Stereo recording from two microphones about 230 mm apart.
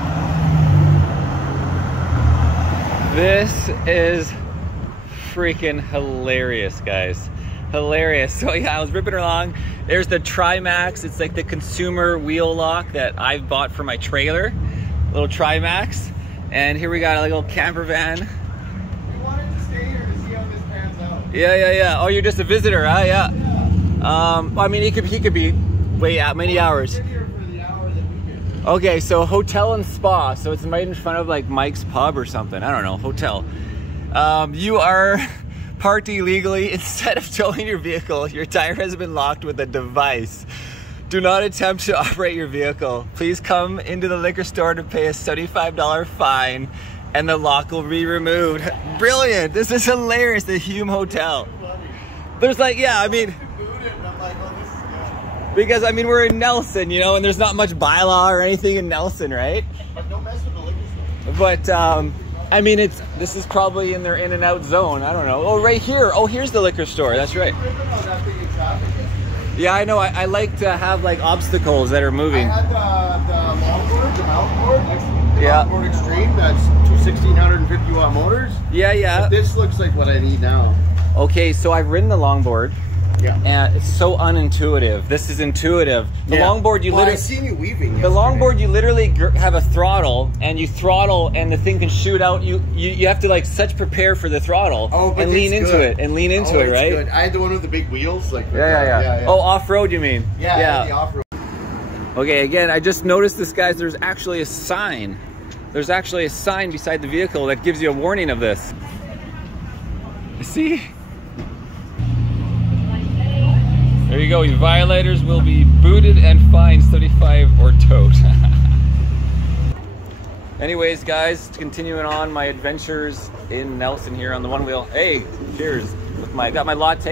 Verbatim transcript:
This is freaking hilarious, guys. Hilarious. So yeah, I was ripping along. There's the Trimax. It's like the consumer wheel lock that I've bought for my trailer. Little Trimax. And here we got a little camper van. We wanted to stay here to see how this pans out. Yeah, yeah, yeah. Oh, you're just a visitor, huh? Yeah. yeah. Um, I mean, he could, he could be way out many well, hours. Here for the hour that we get. Okay, so hotel and spa. So it's right in front of like Mike's Pub or something. I don't know, hotel. Um, you are parked illegally. Instead of towing your vehicle, your tire has been locked with a device. Do not attempt to operate your vehicle. Please come into the liquor store to pay a seventy-five dollar fine and the lock will be removed. Brilliant. This is hilarious. The Hume Hotel. There's like, yeah, I mean, because I mean, we're in Nelson, you know, and there's not much bylaw or anything in Nelson, right? But don't mess with the liquor store. But, um, I mean, it's this is probably in their in and out zone. I don't know. Oh, right here. Oh, here's the liquor store. That's right. Yeah, I know. I, I like to have like obstacles that are moving. I had the, the longboard, the mountain board, the yeah. Longboard Extreme. That's two sixteen fifty watt motors. Yeah, yeah. But this looks like what I need now. Okay, so I've ridden the longboard. Yeah. And it's so unintuitive. This is intuitive. The yeah. longboard, you well, literally. I seen you weaving. The yesterday. Longboard, you literally have a throttle, and you throttle, and the thing can shoot out. You you, you have to like such prepare for the throttle oh, and lean into good. it and lean into oh, it, right? Good. I had the one with the big wheels, like. Yeah, yeah, yeah. yeah, yeah. Oh, off road, you mean? Yeah, yeah. The off road. Okay, again, I just noticed this, guys. There's actually a sign. There's actually a sign beside the vehicle that gives you a warning of this. See? There you go, you violators will be booted and fined seventy-five or towed. Anyways, guys, continuing on my adventures in Nelson here on the one wheel. Hey, cheers. With my, got my latte.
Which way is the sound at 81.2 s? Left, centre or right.
Centre.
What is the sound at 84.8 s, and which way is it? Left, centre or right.
Speech, centre.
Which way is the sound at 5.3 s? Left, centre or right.
Centre.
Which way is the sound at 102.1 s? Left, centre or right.
Centre.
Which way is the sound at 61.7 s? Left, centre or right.
Centre.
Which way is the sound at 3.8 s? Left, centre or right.
Centre.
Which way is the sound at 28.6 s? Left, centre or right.
Centre.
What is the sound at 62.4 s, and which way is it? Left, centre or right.
Speech, left.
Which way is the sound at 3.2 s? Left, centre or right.
Centre.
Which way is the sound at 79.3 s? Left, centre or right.
Left.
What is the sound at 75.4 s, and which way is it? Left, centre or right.
Speech, centre.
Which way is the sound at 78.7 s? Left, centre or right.
Centre.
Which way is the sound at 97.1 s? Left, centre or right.
Left.